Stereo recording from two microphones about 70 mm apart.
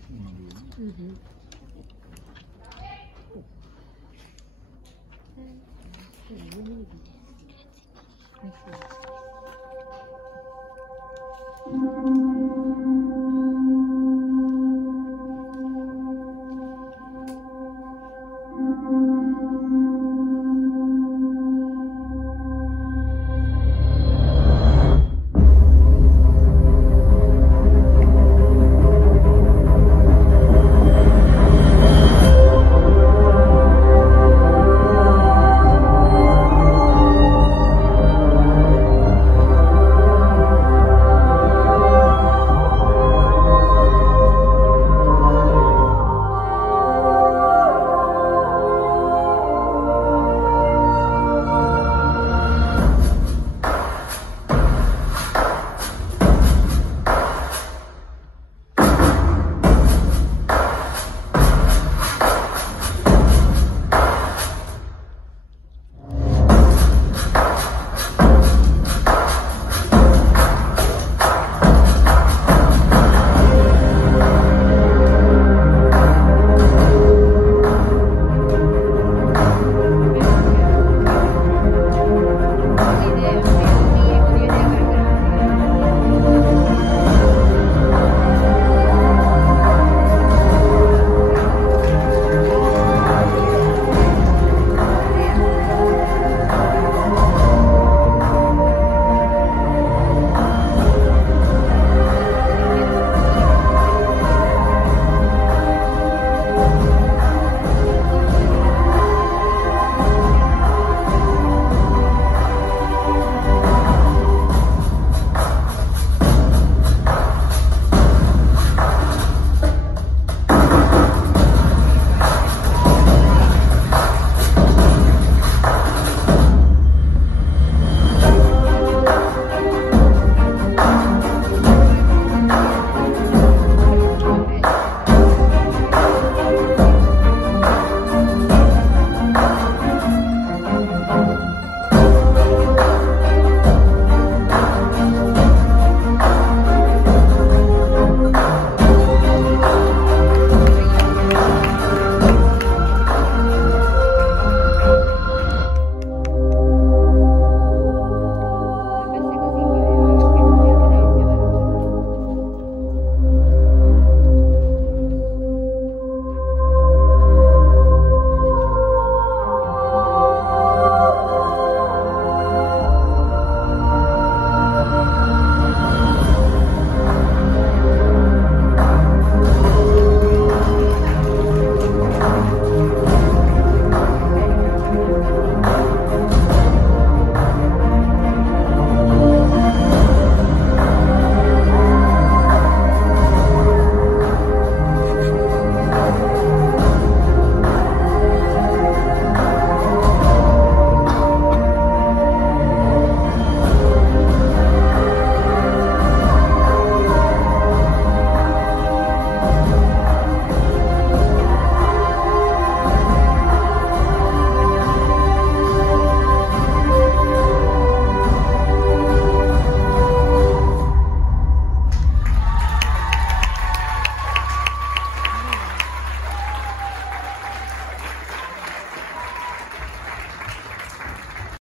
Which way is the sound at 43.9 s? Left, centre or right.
Right.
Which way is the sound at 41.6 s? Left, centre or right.
Right.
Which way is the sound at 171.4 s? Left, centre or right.
Left.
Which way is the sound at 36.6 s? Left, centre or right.
Right.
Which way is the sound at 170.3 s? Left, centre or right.
Right.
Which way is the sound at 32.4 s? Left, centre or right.
Right.